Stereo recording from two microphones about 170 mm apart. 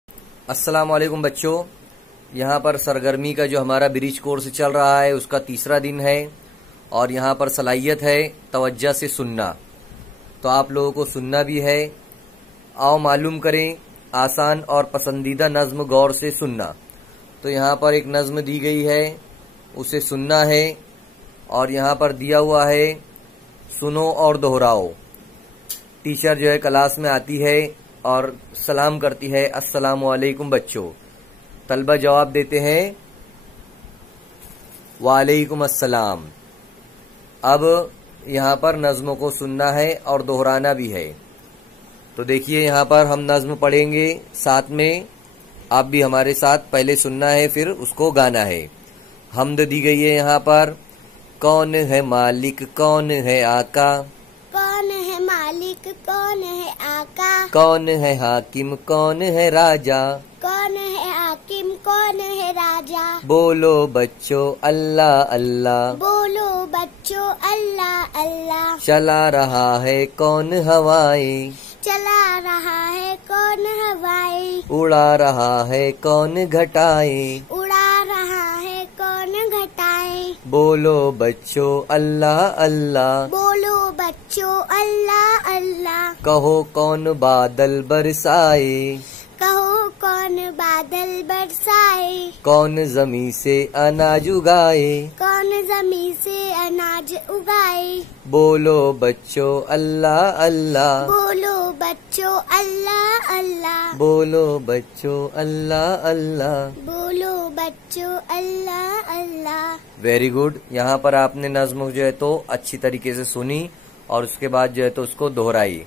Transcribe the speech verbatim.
अस्सलाम वालेकुम बच्चों, यहाँ पर सरगर्मी का जो हमारा ब्रिज कोर्स चल रहा है उसका तीसरा दिन है और यहाँ पर सलाहियत है तवज्जो से सुनना। तो आप लोगों को सुनना भी है। आओ मालूम करें आसान और पसंदीदा नज़्म गौर से सुनना। तो यहाँ पर एक नज़्म दी गई है, उसे सुनना है और यहाँ पर दिया हुआ है सुनो और दोहराओ। टीचर जो है क्लास में आती है और सलाम करती है, अस्सलामु अलैकुम बच्चों। तलबा जवाब देते हैं वालेकुम अस्सलाम। अब यहाँ पर नज़्मों को सुनना है और दोहराना भी है। तो देखिए यहाँ पर हम नज़्म पढ़ेंगे साथ में, आप भी हमारे साथ पहले सुनना है फिर उसको गाना है। हम्द दी गई है यहाँ पर। कौन है मालिक कौन है आका, कौन है मालिक कौन है आका, कौन है हाकिम कौन है राजा, कौन है हाकिम कौन है राजा। बोलो बच्चों अल्लाह अल्लाह, बोलो बच्चों अल्लाह अल्लाह। चला रहा है कौन हवाएं, चला रहा है कौन हवाएं। उड़ा रहा है कौन घटाएं, उड़ा रहा है कौन घटाएं। बोलो बच्चों अल्लाह अल्लाह, बोलो बच्चों अल्लाह अल्लाह। कहो कौन बादल बरसाए, कहो कौन बादल बरसाए। कौन जमीन से अनाज उगाए, कौन जमीन से अनाज उगाए। बोलो बच्चों अल्लाह अल्लाह, बोलो बच्चों अल्लाह अल्लाह। बोलो बच्चों अल्लाह अल्लाह, बोलो बच्चों अल्लाह अल्लाह। Very good. यहाँ पर आपने नज़्म जो है तो अच्छी तरीके से सुनी और उसके बाद जो है तो उसको दोहराई।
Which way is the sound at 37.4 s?
15° left (ahead or behind).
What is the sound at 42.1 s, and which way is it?
Speech, 15° left (ahead or behind).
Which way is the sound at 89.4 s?
45° left (ahead or behind).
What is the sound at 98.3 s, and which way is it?
Mantra, 20° left (ahead or behind).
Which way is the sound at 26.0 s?
10° left (ahead or behind).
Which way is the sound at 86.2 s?
20° left (ahead or behind).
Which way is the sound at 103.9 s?
20° left (ahead or behind).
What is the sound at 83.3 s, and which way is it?
Child singing, 45° left (ahead or behind).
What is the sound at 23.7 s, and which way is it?
A man's voice, 10° left (ahead or behind).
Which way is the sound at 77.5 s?
45° left (ahead or behind).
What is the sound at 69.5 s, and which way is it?
Mantra, 25° left (ahead or behind).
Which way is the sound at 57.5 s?
25° left (ahead or behind).